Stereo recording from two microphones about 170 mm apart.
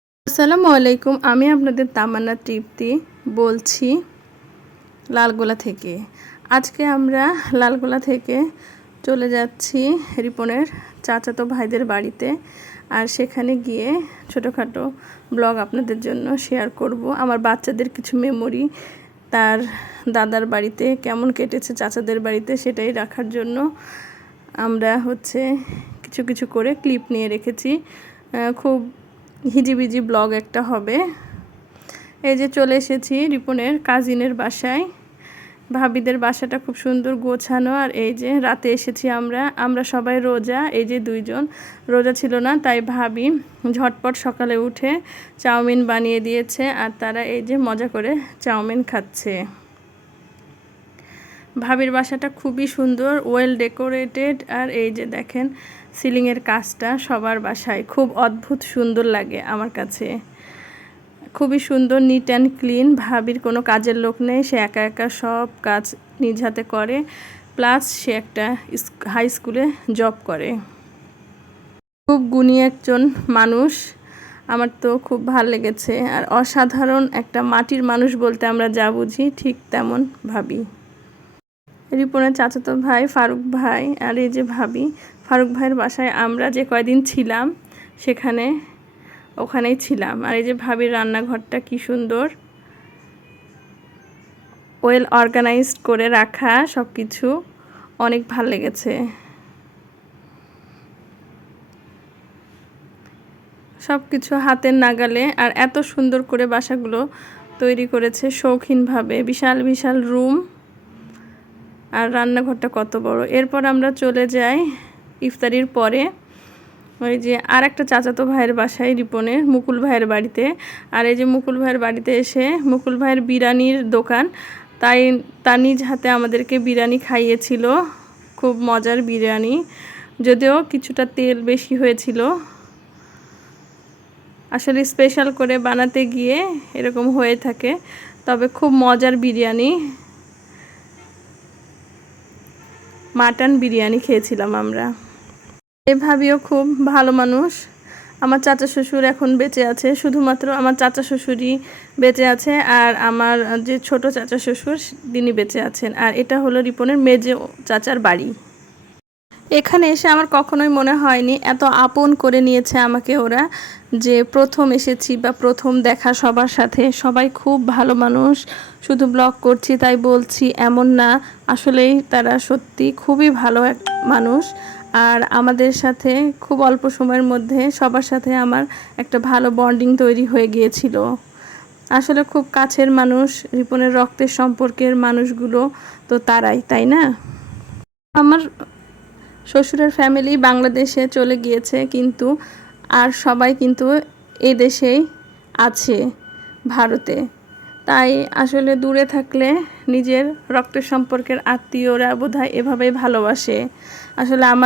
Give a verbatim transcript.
আসসালামু আলাইকুম, আমি আপনাদের তামান্না তৃপ্তি বলছি লালগোলা থেকে। আজকে আমরা লালগোলা থেকে চলে যাচ্ছি রিপনের চাচাতো ভাইদের বাড়িতে, আর সেখানে গিয়ে ছোটোখাটো ব্লগ আপনাদের জন্য শেয়ার করব। আমার বাচ্চাদের কিছু মেমোরি তার দাদার বাড়িতে কেমন কেটেছে, চাচাদের বাড়িতে, সেটাই রাখার জন্য আমরা হচ্ছে কিছু কিছু করে ক্লিপ নিয়ে রেখেছি। খুব হিজিবিজি ব্লগ একটা হবে। এই যে চলে এসেছি রিপনের কাজিনের বাসায়। ভাবিদের বাসাটা খুব সুন্দর গোছানো। আর এই যে রাতে এসেছি আমরা আমরা সবাই রোজা। এই যে দুইজন রোজা ছিল না, তাই ভাবি ঝটপট সকালে উঠে চাউমিন বানিয়ে দিয়েছে, আর তারা এই যে মজা করে চাউমিন খাচ্ছে। ভাবির বাসাটা খুবই সুন্দর, ওয়েল ডেকোরেটেড। আর এই যে দেখেন সিলিংয়ের কাজটা সবার বাসায় খুব অদ্ভুত সুন্দর লাগে আমার কাছে। খুবই সুন্দর, নিট অ্যান্ড ক্লিন। ভাবির কোনো কাজের লোক নেই, সে একা একা সব কাজ নিজ হাতে করে। প্লাস সে একটা হাই স্কুলে জব করে। খুব গুণী একজন মানুষ, আমার তো খুব ভালো লেগেছে। আর অসাধারণ একটা মাটির মানুষ বলতে আমরা যা বুঝি ঠিক তেমন ভাবি। রিপনের চাচাতো ভাই ফারুক ভাই আর এই যে ভাবি। ফারুক ভাইয়ের বাসায় আমরা যে কয়দিন ছিলাম সেখানে ওখানেই ছিলাম। আর এই যে ভাবির রান্নাঘরটা কি সুন্দর, ওয়েল অর্গানাইজড করে রাখা সব কিছু, অনেক ভালো লেগেছে। সব কিছু হাতের নাগালে। আর এত সুন্দর করে বাসাগুলো তৈরি করেছে শৌখিনভাবে। বিশাল বিশাল রুম, আর রান্নাঘরটা কত বড়। এরপর আমরা চলে যাই ইফতারির পরে ওই যে আর একটা চাচাতো ভাইয়ের বাসায়, রিপনের মুকুল ভাইয়ের বাড়িতে। আর এই যে মুকুল ভাইয়ের বাড়িতে এসে মুকুল ভাইয়ের বিরিয়ানির দোকান, তাই তার নিজ হাতে আমাদেরকে বিরিয়ানি খাইয়েছিল। খুব মজার বিরিয়ানি, যদিও কিছুটা তেল বেশি হয়েছিল। আসলে স্পেশাল করে বানাতে গিয়ে এরকম হয়ে থাকে, তবে খুব মজার বিরিয়ানি। মাটন বিরিয়ানি খেয়েছিলাম আমরা। এই ভাবিও খুব ভালো মানুষ। আমার চাচা শ্বশুর এখন বেঁচে আছে, শুধুমাত্র আমার চাচা শ্বশুরই বেঁচে আছে, আর আমার যে ছোট চাচা শ্বশুর তিনি বেঁচে আছেন। আর এটা হলো রিপনের মেজে চাচার বাড়ি। এখানে এসে আমার কখনোই মনে হয়নি এত আপন করে নিয়েছে আমাকে ওরা, যে প্রথম এসেছি বা প্রথম দেখা সবার সাথে। সবাই খুব ভালো মানুষ। শুধু ব্লগ করছি তাই বলছি এমন না, আসলেই তারা সত্যি খুবই ভালো এক মানুষ। আর আমাদের সাথে খুব অল্প সময়ের মধ্যে সবার সাথে আমার একটা ভালো বন্ডিং তৈরি হয়ে গিয়েছিল। আসলে খুব কাছের মানুষ, রিপনের রক্তের সম্পর্কের মানুষগুলো তো তারাই, তাই না? আমার শ্বশুরের ফ্যামিলি বাংলাদেশে চলে গিয়েছে, কিন্তু আর সবাই কিন্তু এই দেশেই আছে, ভারতে। তাই আসলে দূরে থাকলে নিজের রক্তের সম্পর্কের আত্মীয়রা বোধহয় এভাবেই ভালোবাসে। আসলে আমার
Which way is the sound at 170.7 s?
20° right (ahead or behind).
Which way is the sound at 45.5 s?
5° right (ahead or behind).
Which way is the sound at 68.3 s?
Centre (ahead or behind).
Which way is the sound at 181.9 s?
25° right (ahead or behind).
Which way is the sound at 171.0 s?
35° right (ahead or behind).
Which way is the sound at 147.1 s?
10° right (ahead or behind).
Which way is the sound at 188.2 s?
30° right (ahead or behind).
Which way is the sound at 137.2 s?
10° right (ahead or behind).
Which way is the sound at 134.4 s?
10° right (ahead or behind).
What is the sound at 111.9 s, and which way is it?
Speech, 5° right (ahead or behind).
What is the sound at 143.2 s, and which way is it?
Speech, 15° right (ahead or behind).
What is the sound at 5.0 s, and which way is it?
A woman's voice, 25° right (ahead or behind).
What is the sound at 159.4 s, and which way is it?
A woman's voice, 35° right (ahead or behind).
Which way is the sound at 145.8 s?
20° right (ahead or behind).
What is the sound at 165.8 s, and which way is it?
A woman's voice, 25° right (ahead or behind).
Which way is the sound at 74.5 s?
10° right (ahead or behind).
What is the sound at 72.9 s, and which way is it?
A woman's voice, 5° right (ahead or behind).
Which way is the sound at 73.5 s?
10° right (ahead or behind).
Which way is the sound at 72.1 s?
20° right (ahead or behind).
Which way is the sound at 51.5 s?
5° right (ahead or behind).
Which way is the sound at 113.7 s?
5° right (ahead or behind).